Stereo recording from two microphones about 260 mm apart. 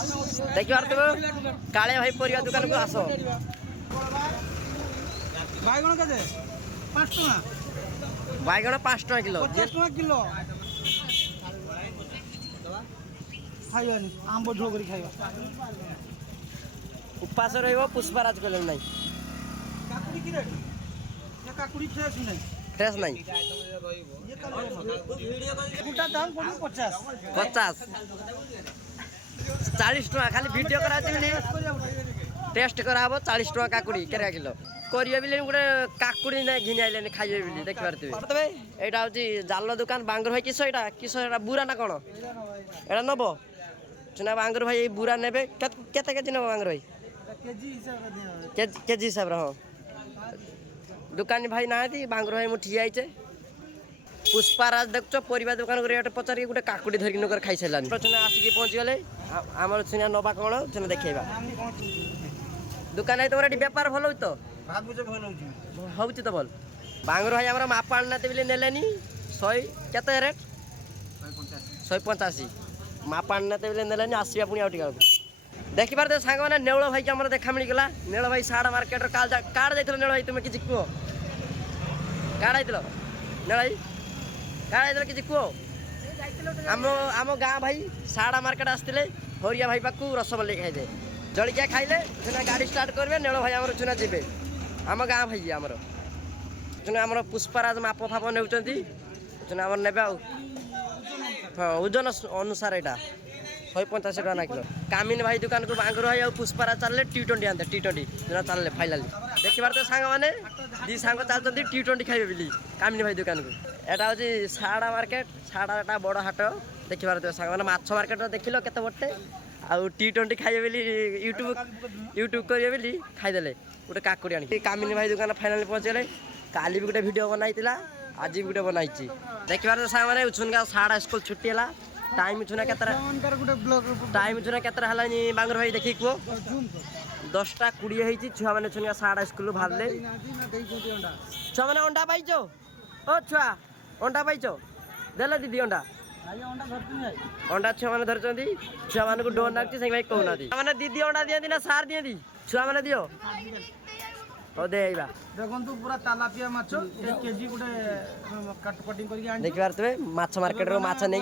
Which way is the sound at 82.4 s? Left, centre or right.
Centre.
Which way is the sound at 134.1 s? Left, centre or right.
Centre.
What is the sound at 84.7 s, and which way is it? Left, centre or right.
Speech, centre.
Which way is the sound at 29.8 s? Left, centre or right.
Centre.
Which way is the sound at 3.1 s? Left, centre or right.
Right.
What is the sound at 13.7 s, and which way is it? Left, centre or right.
Speech, right.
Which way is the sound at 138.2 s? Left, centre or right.
Centre.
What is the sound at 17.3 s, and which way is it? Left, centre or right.
Speech, right.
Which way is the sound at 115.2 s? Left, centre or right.
Centre.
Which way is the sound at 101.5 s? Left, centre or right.
Centre.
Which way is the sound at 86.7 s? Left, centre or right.
Centre.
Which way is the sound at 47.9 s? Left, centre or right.
Right.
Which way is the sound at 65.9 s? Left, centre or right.
Centre.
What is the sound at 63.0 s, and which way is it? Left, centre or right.
Speech, centre.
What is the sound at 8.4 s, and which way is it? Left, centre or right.
Speech, centre.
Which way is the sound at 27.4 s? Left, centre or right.
Centre.